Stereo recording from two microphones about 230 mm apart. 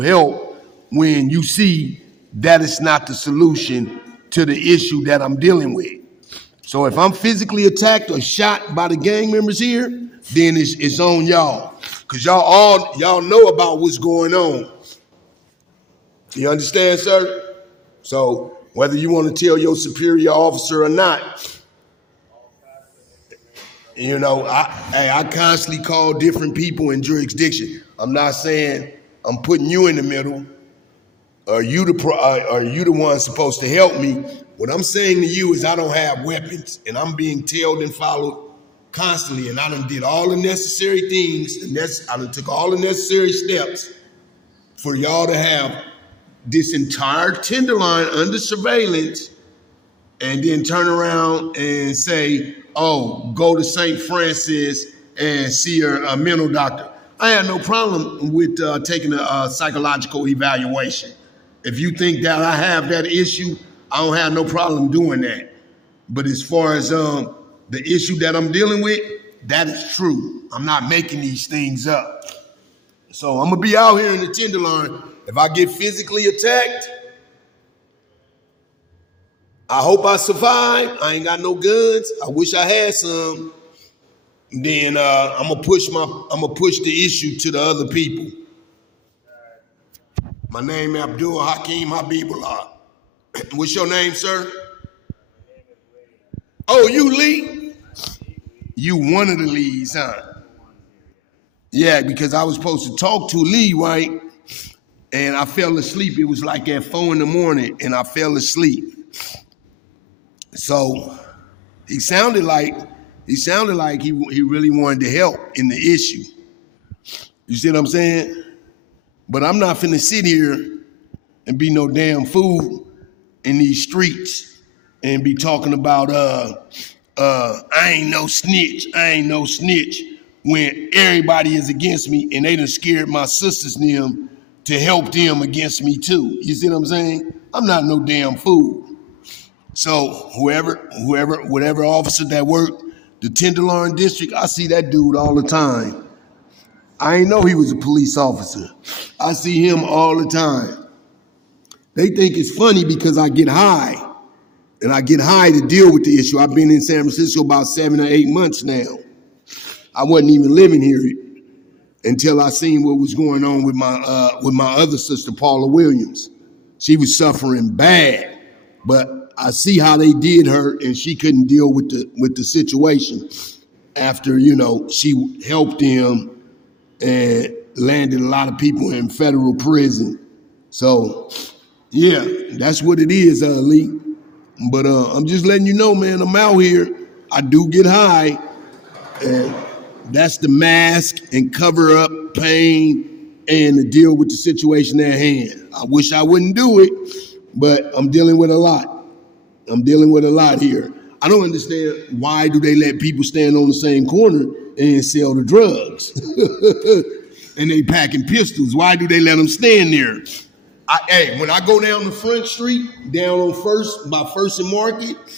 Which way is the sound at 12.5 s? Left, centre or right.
Left.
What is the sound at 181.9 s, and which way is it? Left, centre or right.
A man's voice, centre.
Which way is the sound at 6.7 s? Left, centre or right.
Centre.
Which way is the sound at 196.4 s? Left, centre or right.
Left.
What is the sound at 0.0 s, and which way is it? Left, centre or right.
A man's voice, centre.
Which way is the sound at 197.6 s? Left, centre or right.
Left.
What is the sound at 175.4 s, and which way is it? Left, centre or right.
Speech, left.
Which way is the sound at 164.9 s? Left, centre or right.
Left.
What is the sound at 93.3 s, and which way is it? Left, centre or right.
A man's voice, left.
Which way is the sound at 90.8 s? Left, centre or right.
Left.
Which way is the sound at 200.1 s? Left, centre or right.
Left.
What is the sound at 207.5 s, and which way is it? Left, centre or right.
A man's voice, left.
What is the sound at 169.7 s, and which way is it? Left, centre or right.
Speech, left.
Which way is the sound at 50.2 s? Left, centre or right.
Centre.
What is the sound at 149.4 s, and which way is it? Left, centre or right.
Speech, centre.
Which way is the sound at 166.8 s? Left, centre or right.
Left.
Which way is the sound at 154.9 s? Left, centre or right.
Left.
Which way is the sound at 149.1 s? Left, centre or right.
Centre.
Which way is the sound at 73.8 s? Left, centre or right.
Centre.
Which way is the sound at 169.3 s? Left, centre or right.
Left.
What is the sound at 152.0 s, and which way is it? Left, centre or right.
A man's voice, centre.